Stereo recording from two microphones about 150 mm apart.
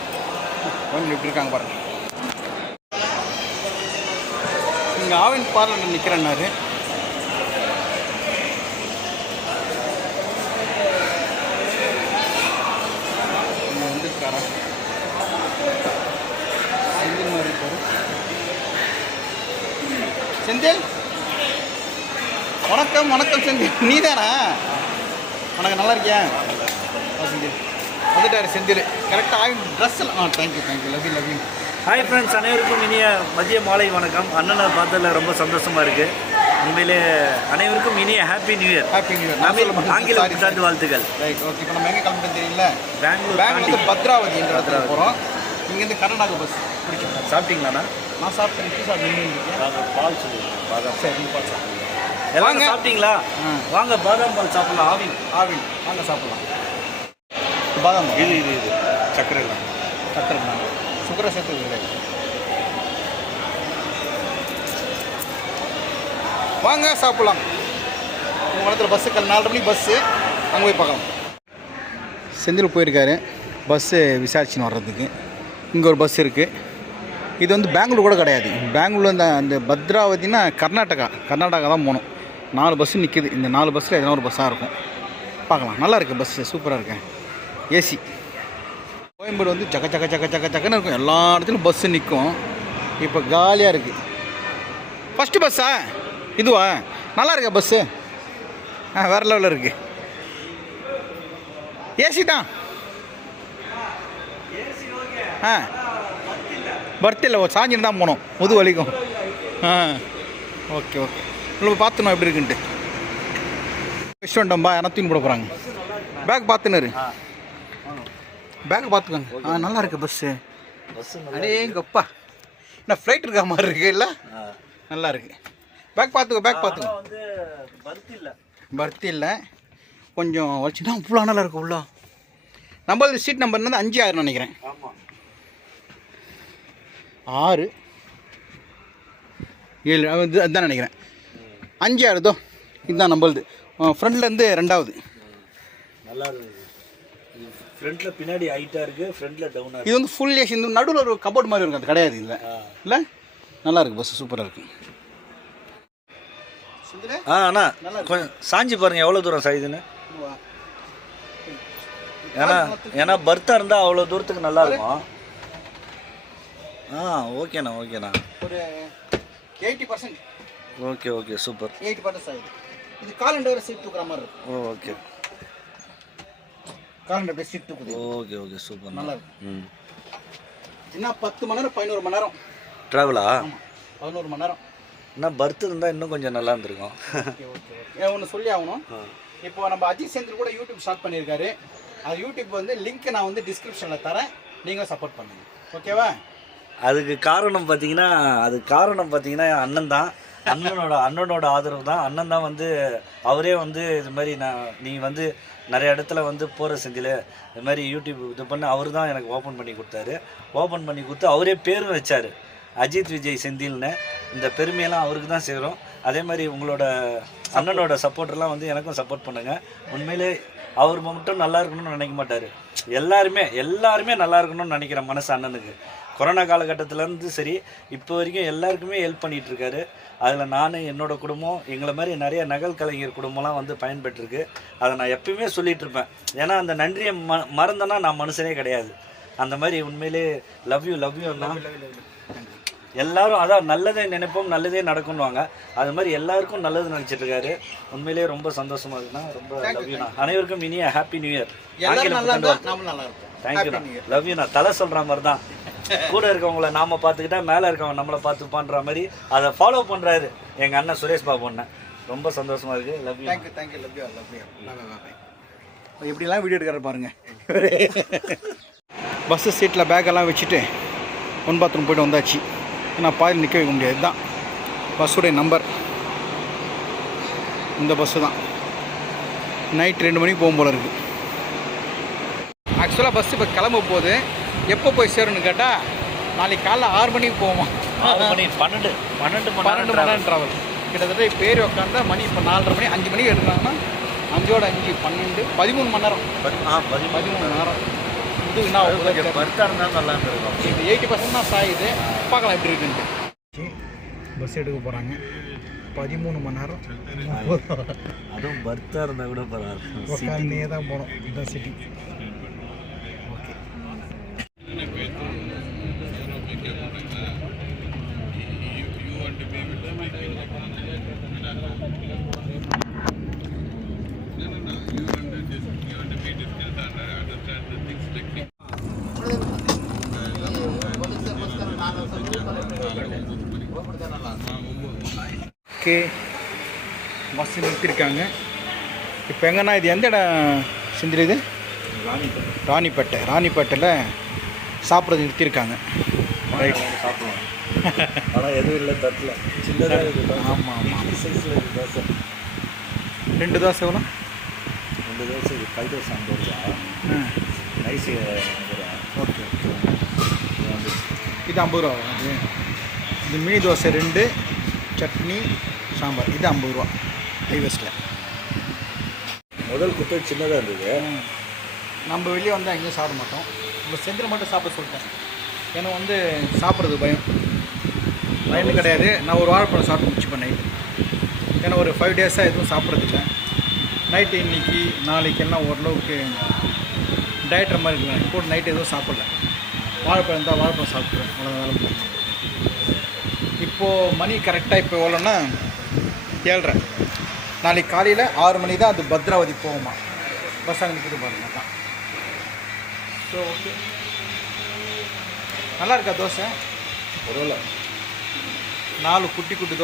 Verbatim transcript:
வந்து எப்படி இருக்காங்க பாருங்க. இங்கே ஆவின் பார்லர் நிற்கிறேன்னாரு. இங்கே வந்துருக்காரா செந்தில் மாதிரி இருக்காரு. செந்தில் வணக்கம். வணக்கம் செந்தில், நீ தானா? வணக்கம், நல்லா இருக்கியா? செந்தில் வந்துட்டார். செந்தில் கரெக்டாக ஆவின் ட்ரெஸ் எல்லாம். ஆ thank you thank you love you love you. Hi friends, அனைவருக்கும் இனிய மதிய மாலை வணக்கம். அண்ணனை பார்த்ததில் ரொம்ப சந்தோஷமாக இருக்குது. உண்மையிலே அனைவருக்கும் இனிய happy new year. Happy new year. ஆங்கில புத்தாண்டு வாழ்த்துக்கள். Right, okay. இப்போ நம்ம எங்கே கிளம்பிட்டு தெரியல, பெங்களூர் பெங்களூர் பத்ராவதி என்ற இடத்துல போகிறோம். இங்கேருந்து கர்நாடகா பஸ் பிடிச்சிருக்கேன். சாப்பிட்டீங்களாண்ணா? நான் சாப்பிட்டேன். எப்படி சாப்பிட்டீங்க? பால் சொல்லுங்கள். பாதாம். சரி, பால் சாப்பிடுங்க. எல்லாம் சாப்பிட்டீங்களா? வாங்க பாதாம் பால் சாப்பிடலாம். ஆவின் ஆவின் வாங்க சாப்பிடலாம். பாதாம் இது இது இது சர்க்கரை இல்லை, சர்க்கரை இல்லை, சுகரை சேர்த்து இல்லை. வாங்க சாப்பிடலாம். உங்கள் இடத்துல பஸ்ஸு கல் நாலரை மணிக்கு பஸ்ஸு, அங்கே போய் பார்க்கலாம். செந்தில் போயிருக்காரு பஸ்ஸு விசாரிச்சுன்னு வர்றதுக்கு. இங்கே ஒரு பஸ் இருக்குது. இது வந்து பெங்களூர் கூட கிடையாது. பெங்களூர் அந்த அந்த பத்ராவதினா கர்நாடகா கர்நாடகா தான் போகணும். நாலு பஸ்ஸு நிற்கிது. இந்த நாலு பஸ்ஸில் எதனா ஒரு பஸ்ஸாக இருக்கும். பார்க்கலாம். நல்லா இருக்குது பஸ்ஸு, சூப்பராக இருக்கேன். ஏசி. கோயம்பேடு வந்து சக்க சக்க சக்க சக்க சக்கன்னு இருக்கும். எல்லா இடத்துலையும் பஸ்ஸு நிற்கும். இப்போ காலியாக இருக்குது. ஃபஸ்ட்டு பஸ்ஸா இதுவா? நல்லா இருக்கா பஸ்ஸு? ஆ, வேறு லெவலில் இருக்குது. ஏசி தான். ஆ, பர்த் இல்லை, சாஞ்சின்னு தான் போகணும். முது வலிக்கும். ஆ, ஓகே ஓகே. இல்லை பார்த்துணும் எப்படி இருக்குன்ட்டு. ரெஸ்டாரண்ட்டம்பா எனத்தையும் போட போகிறாங்க. பேக் பார்த்துனாரு. பேக்கை பார்த்துக்கோங்க. ஆ, நல்லா இருக்கு பஸ்ஸு. அடே எங்கப்பா, என்ன ஃப்ளைட் இருக்கா மாதிரி இருக்கு இல்லை? நல்லா இருக்கு. பேக் பார்த்துக்கோ, பேக் பார்த்துக்கோ. பர்த் இல்லை பர்த் இல்லை கொஞ்சம் வச்சுன்னா இவ்வளோ நல்லா இருக்கு. உள்ள நம்மளது சீட் நம்பர் வந்து அஞ்சு ஆறு நினைக்கிறேன். ஆறு ஏழு அதுதான் நினைக்கிறேன். அஞ்சு ஆறு தோ இதுதான் நம்மளது. ஃப்ரண்ட்லேருந்து ரெண்டாவது. நல்லா இருக்குது. ஃப்ரண்ட்டில் பின்னாடி ஹைட்டாக இருக்குது, ஃப்ரண்ட்டில் டவுனாக. இது வந்து ஃபுல் ஏசி. இந்த நடுவில் ஒரு கபோர்ட் மாதிரி இருக்கும். அது கிடையாது இல்லை இல்லை. நல்லா இருக்குது பஸ், சூப்பராக இருக்குது. ஆ அண்ணா கொஞ்சம் சாஞ்சி பாருங்கள் எவ்வளோ தூரம் சாயுதுன்னு. ஏன்னா ஏன்னா பர்த்தாக இருந்தால் அவ்வளோ தூரத்துக்கு நல்லா இருக்கும். ஆ ஓகேண்ணா ஓகேண்ணா. ஒரு eighty percent. Okay okay super. Eighty percent சாயுது. இது காலண்டர் சீட் தூக்குற மாதிரி இருக்கும். ஓ ஓகே. காலண்டர் சீட் தூக்குது. Okay okay super. நல்லா இருக்கும். ம் என்ன பத்து மணி நேரம் பதினோரு மணி நேரம் ட்ராவலா? பதினோரு மணி நேரம். என்ன பர்த் இருந்தால் இன்னும் கொஞ்சம் நல்லா இருந்திருக்கும். Okay okay okay. ஒன்று சொல்லி ஆகணும். இப்போ நம்ம அஜித் செந்தில் கூட யூடியூப் ஸ்டார்ட் பண்ணியிருக்காரு. அது யூடியூப் வந்து லிங்க் நான் வந்து டிஸ்கிரிப்ஷனில் தரேன். நீங்களும் சப்போர்ட் பண்ணுங்க, ஓகேவா? அதுக்கு காரணம் பார்த்தீங்கன்னா அது காரணம் பார்த்தீங்கன்னா அண்ணன் தான். அண்ணனோட அண்ணனோட ஆதரவு தான். அண்ணன் தான் வந்து அவரே வந்து இது மாதிரி நான் நீ வந்து நிறைய இடத்துல வந்து போகிற செந்தில் இது மாதிரி யூடியூப் இது பண்ண அவர் தான் எனக்கு ஓப்பன் பண்ணி கொடுத்தாரு, ஓப்பன் பண்ணி கொடுத்து அவரே பேரும் வச்சார், அஜித் விஜய் செந்தில்னு. இந்த பெருமையெல்லாம் அவருக்கு தான் சேரும். அதே மாதிரி உங்களோட அண்ணனோட சப்போர்ட்டெல்லாம் வந்து எனக்கும் சப்போர்ட் பண்ணுங்கள். உண்மையிலே அவர் மட்டும் நல்லா இருக்கணும்னு நினைக்க மாட்டார், எல்லாருமே எல்லாருமே நல்லா இருக்கணும்னு நினைக்கிற மனசு அண்ணனுக்கு. கொரோனா காலகட்டத்திலேருந்து சரி இப்போ வரைக்கும் எல்லாருக்குமே ஹெல்ப் பண்ணிகிட்ருக்காரு. அதில் நான் என்னோடய குடும்பம் எங்களை மாதிரி நிறைய நகல் கலைஞர் குடும்பம்லாம் வந்து பயன்பெற்றிருக்கு. அதை நான் எப்பயுமே சொல்லிகிட்ருப்பேன். ஏன்னா அந்த நன்றியை ம மறந்தேன்னா நான் மனுஷனே கிடையாது. அந்த மாதிரி உண்மையிலே லவ் யூ லவ் யூ அண்ணா. எல்லாரும் அதான் நல்லதே நினைப்போம், நல்லதே நடக்கும்வாங்க. அது மாதிரி எல்லாருக்கும் நல்லது நினச்சிட்ருக்காரு. உண்மையிலேயே ரொம்ப சந்தோஷமாக இருக்குண்ணா. ரொம்ப லவ் யூண்ணா. அனைவருக்கும் இனிய ஹாப்பி நியூ இயர். தேங்க்யூண்ணா. லவ் யூண்ணா. தலை சொல்கிற மாதிரி தான் கூட இருக்கவங்கள நாம் பார்த்துக்கிட்டா மேலே இருக்கவங்க நம்மளை பார்த்துப்பான்ற மாதிரி அதை ஃபாலோ பண்ணுறாரு எங்கள் அண்ணன் சுரேஷ் பாபு அண்ணன். ரொம்ப சந்தோஷமாக இருக்குது. Love you. Thank you thank you. Love you love you. எப்படிலாம் வீடியோ எடுக்கிற பாருங்கள். பஸ்ஸு சீட்டில் பேக்கெல்லாம் வச்சுட்டு ஒன் பாத்ரூம் போய்ட்டு வந்தாச்சு. நான் பாதி நிற்க வைக்க முடியாது. இதுதான் பஸ்ஸுடைய நம்பர். இந்த பஸ்ஸு தான். நைட் ரெண்டு மணிக்கு போகும் போல இருக்குது. ஆக்சுவலாக பஸ்ஸு இப்போ கிளம்ப போகுது. எப்போ போய் சேரும்னு கேட்டால் நாளைக்கு காலைல ஆறு மணிக்கு போவோம். ஆறு மணி பன்னெண்டு பன்னெண்டு பன்னெண்டு மணி நேரம் ட்ராவல். கிட்டத்தட்ட இப்போ ஏறி உட்காந்தா மணி இப்போ நாலரை மணி அஞ்சு மணிக்கு எடுக்கிறாங்கன்னா அஞ்சோட அஞ்சு பன்னெண்டு பதிமூணு மணி நேரம். பதிமூணு மணி நேரம். இது என்ன பர்த்தாக இருந்தால் நல்லா இருக்கும். இப்போ எயிட்டி பர்சன்ட் தான் சாயுது. பார்க்கலாம் எப்படி இருக்குன்ட்டு. பஸ் எடுக்க போகிறாங்க. பதிமூணு மணி நேரம். அதுவும் பர்த்தாக இருந்தால் கூட பரவாயில்ல. உட்காந்துனே தான் போகணும். இதுதான் சிட்டி. ஓகே. Okay, bus நிறுத்திருக்காங்க. இப்போ எங்கன்னா இது எந்த இடம் செஞ்சிரு? இது ராணிப்பேட்டை. ராணிப்பேட்டை ராணிப்பேட்டையில் சாப்பிட்றது நிறுத்தியிருக்காங்க. ரைட், சாப்பிடுவோம். ஆனால் எதுவும் இல்லை தட்டில் சின்னதாக இருக்குது. ஆமாம் ஆமாம். சைஸில் இருக்குது தோசை. ரெண்டு தோசை எவ்வளோ? ரெண்டு தோசை கல் தோசை ஐம்பது ரூபா. ம் ரைஸ் ஓகே ஓகே. இது ஐம்பது ரூபா. அது இது மீ தோசை ரெண்டு, சட்னி சாம்பார். இது ஐம்பது ரூபா ஹைவேஸ்ட்டில். முதல் குப்பை சின்னதாக இருந்தது. நம்ம வெளியே வந்து அங்கேயும் சாப்பிட மாட்டோம். நம்ம செந்தில் மட்டும் சாப்பிட சொல்லிட்டேன். ஏன்னா வந்து சாப்பிட்றது பயம் பயன்னு கிடையாது. நான் ஒரு வாழைப்பழம் சாப்பிட்டு முடிச்சுப்பேன் நைட்டு. ஏன்னா ஒரு ஃபைவ் டேஸாக எதுவும் சாப்பிட்றதில்ல. நைட்டு இன்றைக்கி நாளைக்கு எல்லாம் ஓரளவுக்கு டயட்ற மாதிரி இருக்கலாம். இப்போ நைட்டு எதுவும் சாப்பிடல. வாழைப்பழம் இருந்தால் வாழைப்பழம் சாப்பிட்ருவேன். அவ்வளோ வேலை. இப்போது மணி கரெக்டாக இப்போ எவ்வளோன்னா ஏழ்ரை. நாளைக்கு காலையில் ஆறு மணி தான் அது பத்ராவதி போகுமா. பஸ் அங்கே நிற்கிது பாருங்க தான். ஸோ ஓகே, நல்லா இருக்கா தோசை? பரவாயில்ல. நாலு குட்டி குட்டி தோசை.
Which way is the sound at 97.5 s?
40° right (ahead or behind).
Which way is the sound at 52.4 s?
10° left (ahead or behind).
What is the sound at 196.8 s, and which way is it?
A man's voice, 5° right (ahead or behind).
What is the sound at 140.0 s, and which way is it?
A man's voice, 15° left (ahead or behind).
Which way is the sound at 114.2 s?
20° right (ahead or behind).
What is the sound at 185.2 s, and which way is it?
A man's voice, 20° right (ahead or behind).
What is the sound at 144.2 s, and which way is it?
Speech, 10° right (ahead or behind).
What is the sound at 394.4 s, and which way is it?
A man's voice, 10° right (ahead or behind).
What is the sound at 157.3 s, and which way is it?
A man's voice, centre (ahead or behind).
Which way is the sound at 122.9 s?
Centre (ahead or behind).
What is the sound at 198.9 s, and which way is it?
A man's voice, 20° left (ahead or behind).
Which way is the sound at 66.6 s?
10° left (ahead or behind).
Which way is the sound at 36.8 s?
15° right (ahead or behind).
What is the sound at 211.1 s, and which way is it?
A man's voice, centre (ahead or behind).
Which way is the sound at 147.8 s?
Centre (ahead or behind).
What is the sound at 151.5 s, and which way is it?
A man's voice, 40° right (ahead or behind).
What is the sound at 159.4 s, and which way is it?
Speech, 15° right (ahead or behind).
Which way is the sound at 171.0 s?
10° right (ahead or behind).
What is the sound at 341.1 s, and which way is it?
Speech, 30° right (ahead or behind).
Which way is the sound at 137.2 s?
35° right (ahead or behind).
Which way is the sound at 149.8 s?
Centre (ahead or behind).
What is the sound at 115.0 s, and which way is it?
A man's voice, 10° left (ahead or behind).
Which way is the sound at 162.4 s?
5° right (ahead or behind).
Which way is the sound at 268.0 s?
30° right (ahead or behind).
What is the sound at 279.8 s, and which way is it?
Speech, 5° right (ahead or behind).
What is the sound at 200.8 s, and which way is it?
A man's voice, 5° left (ahead or behind).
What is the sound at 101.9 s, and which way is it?
A man's voice, 15° right (ahead or behind).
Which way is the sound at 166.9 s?
5° right (ahead or behind).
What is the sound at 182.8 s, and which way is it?
A man's voice, 10° right (ahead or behind).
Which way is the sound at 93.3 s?
35° right (ahead or behind).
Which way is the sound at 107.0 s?
15° right (ahead or behind).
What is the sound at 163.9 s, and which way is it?
Speech, 20° right (ahead or behind).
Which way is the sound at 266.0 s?
15° right (ahead or behind).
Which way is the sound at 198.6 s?
45° left (ahead or behind).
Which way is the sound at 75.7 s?
25° right (ahead or behind).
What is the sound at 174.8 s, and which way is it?
Speech, 20° right (ahead or behind).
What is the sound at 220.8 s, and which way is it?
A man's voice, 10° left (ahead or behind).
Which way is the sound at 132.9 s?
5° right (ahead or behind).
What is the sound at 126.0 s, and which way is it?
A man's voice, 10° right (ahead or behind).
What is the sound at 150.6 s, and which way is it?
A man's voice, 25° right (ahead or behind).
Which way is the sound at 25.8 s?
10° right (ahead or behind).